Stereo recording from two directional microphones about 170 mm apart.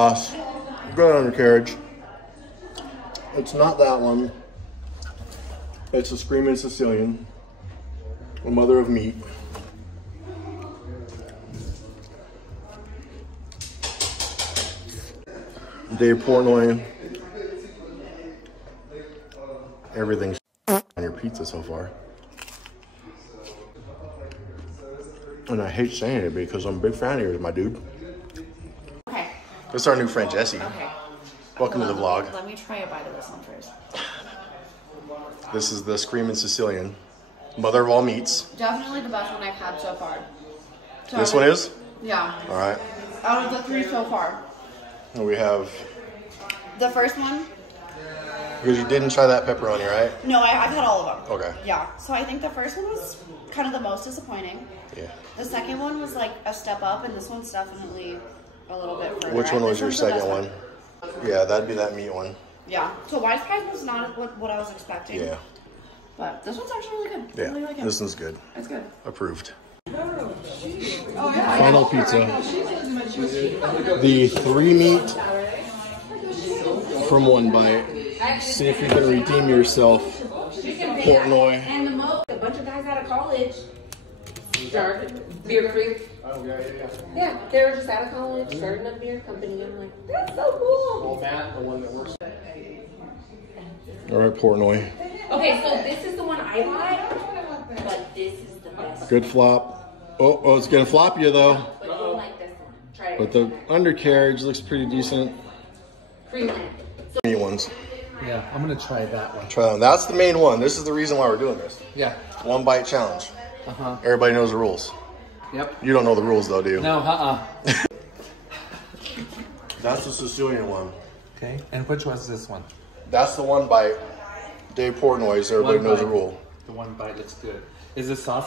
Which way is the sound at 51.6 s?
40° left (ahead or behind).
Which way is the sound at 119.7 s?
10° right (ahead or behind).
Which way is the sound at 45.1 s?
5° right (ahead or behind).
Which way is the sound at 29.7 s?
Centre (ahead or behind).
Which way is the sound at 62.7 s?
50° left (ahead or behind).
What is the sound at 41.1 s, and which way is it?
A man's voice, centre (ahead or behind).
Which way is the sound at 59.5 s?
5° left (ahead or behind).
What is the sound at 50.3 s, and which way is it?
A woman's voice, 40° left (ahead or behind).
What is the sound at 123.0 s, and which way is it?
Speech, 10° right (ahead or behind).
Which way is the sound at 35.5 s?
Centre (ahead or behind).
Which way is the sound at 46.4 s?
40° left (ahead or behind).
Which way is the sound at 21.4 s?
Centre (ahead or behind).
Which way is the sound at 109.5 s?
5° left (ahead or behind).